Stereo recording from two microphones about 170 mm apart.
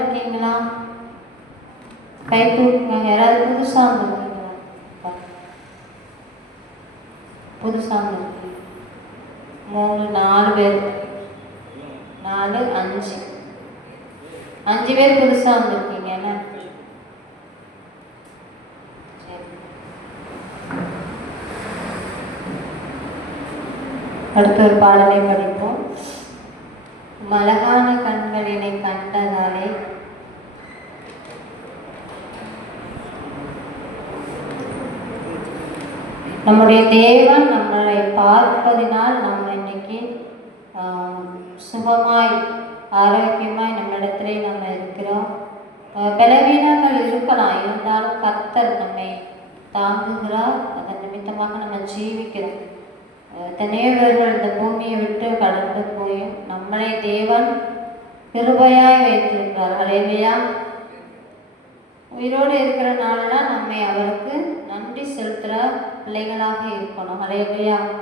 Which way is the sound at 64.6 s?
35° right (ahead or behind).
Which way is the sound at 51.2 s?
35° right (ahead or behind).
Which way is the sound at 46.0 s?
35° right (ahead or behind).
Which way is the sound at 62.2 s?
35° right (ahead or behind).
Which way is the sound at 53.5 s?
35° right (ahead or behind).